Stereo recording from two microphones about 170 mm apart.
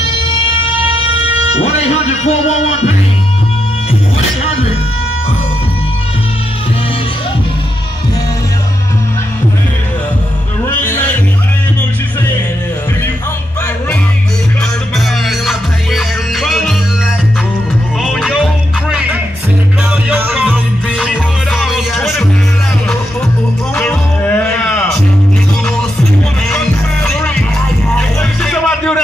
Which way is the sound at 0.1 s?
25° left (ahead or behind).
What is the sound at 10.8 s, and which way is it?
Music, 10° left (ahead or behind).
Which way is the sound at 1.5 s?
40° left (ahead or behind).